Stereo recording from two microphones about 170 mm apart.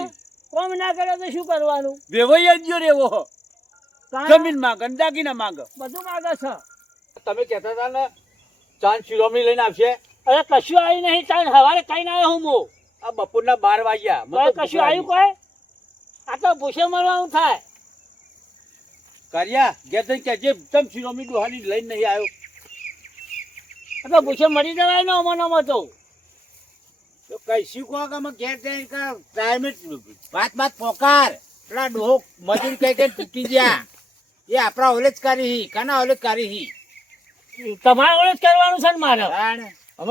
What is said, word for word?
કોમ ના કરે તો શું કરવાનું? વેવાઈ જ રેવો જમીન માંગ દાગીના માંગ બધું માંગે છે. તમે કહેતા હતા ને ચાંદ શિરોમણી લઈને આવશે. અરે કશું આવ્યું નહીં. ચાંદ સવારે કઈ ના આવ્યો હું મો આ બપોરના બાર વાગ્યા કશું આવ્યું કોઈ? આ તો ભૂસે મરવાનું થાય. કર્યા ઘેર જઈને કહેજે તમ શિરોમણી ડોહાની લઈને નહીં આવ્યો. આ તો ભૂસે મરી જવાય ને અમોનામાં તો કઈશું કહો કે અમે ઘેર જઈને ટાઈમે વાત વાત પોકાર પેલા ડોહો મજૂર કઈ કઈ તૂટી ગયા એ આપણા ઓલે જ કરી કાના ઓલે જ કરી તમારે ઓલે જ કરવાનું છે ને મારે.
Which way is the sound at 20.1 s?
5° right (ahead or behind).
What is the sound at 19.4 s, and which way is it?
Speech, 5° right (ahead or behind).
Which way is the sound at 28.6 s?
25° left (ahead or behind).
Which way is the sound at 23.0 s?
45° left (ahead or behind).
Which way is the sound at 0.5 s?
5° right (ahead or behind).